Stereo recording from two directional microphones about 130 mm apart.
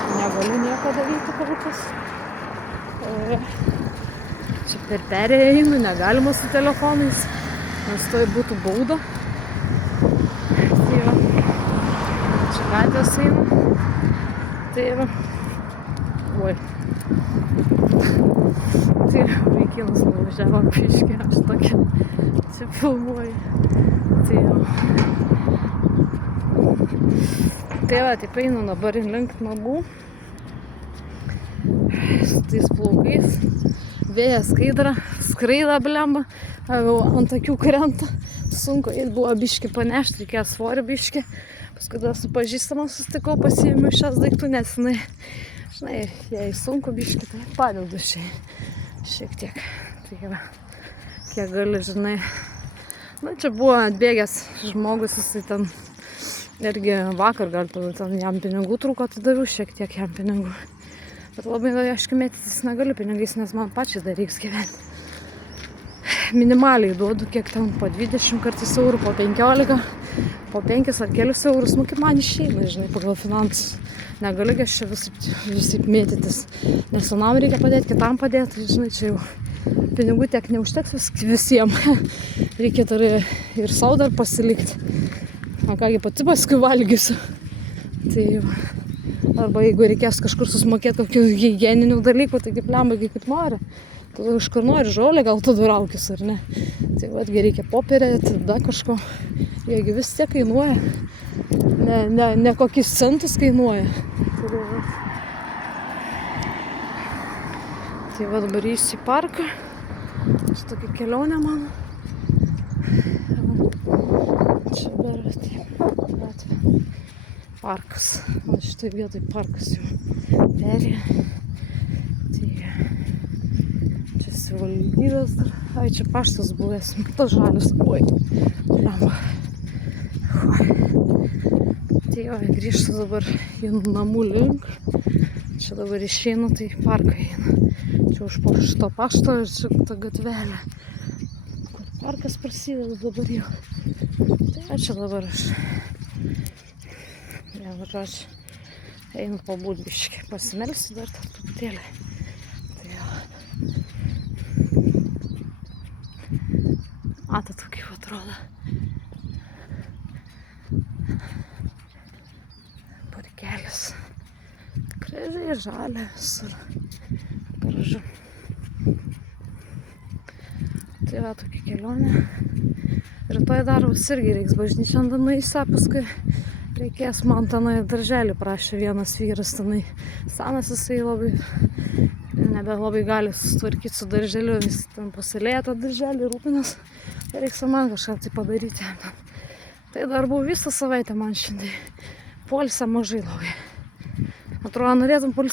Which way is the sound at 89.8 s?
25° right (ahead or behind).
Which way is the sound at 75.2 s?
35° right (ahead or behind).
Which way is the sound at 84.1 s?
25° right (ahead or behind).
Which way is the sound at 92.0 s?
20° right (ahead or behind).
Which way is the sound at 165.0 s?
10° right (ahead or behind).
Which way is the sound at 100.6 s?
25° right (ahead or behind).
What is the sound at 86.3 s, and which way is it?
Speech, 30° right (ahead or behind).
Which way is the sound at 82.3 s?
50° right (ahead or behind).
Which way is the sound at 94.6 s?
50° right (ahead or behind).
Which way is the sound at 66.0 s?
5° right (ahead or behind).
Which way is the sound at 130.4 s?
20° right (ahead or behind).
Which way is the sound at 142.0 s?
60° right (ahead or behind).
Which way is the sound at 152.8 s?
35° right (ahead or behind).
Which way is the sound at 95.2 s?
35° right (ahead or behind).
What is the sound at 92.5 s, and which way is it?
Speech, 40° right (ahead or behind).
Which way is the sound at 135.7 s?
Centre (ahead or behind).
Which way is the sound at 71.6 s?
30° right (ahead or behind).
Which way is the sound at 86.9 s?
50° right (ahead or behind).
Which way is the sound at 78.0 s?
10° right (ahead or behind).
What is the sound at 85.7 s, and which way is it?
Speech, 50° right (ahead or behind).